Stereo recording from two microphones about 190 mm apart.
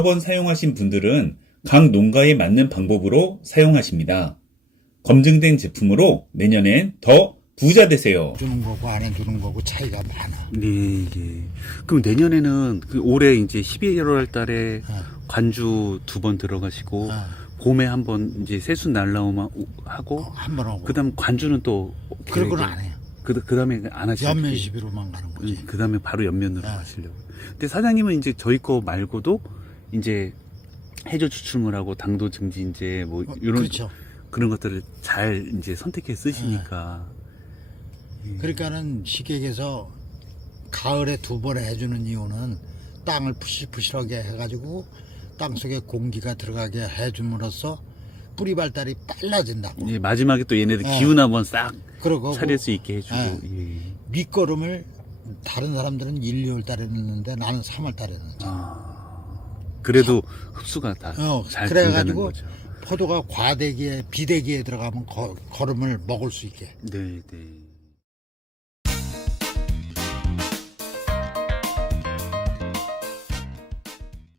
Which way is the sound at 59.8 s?
10° left (ahead or behind).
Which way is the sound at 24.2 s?
40° right (ahead or behind).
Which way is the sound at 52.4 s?
10° left (ahead or behind).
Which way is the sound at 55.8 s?
50° right (ahead or behind).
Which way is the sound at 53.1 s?
50° right (ahead or behind).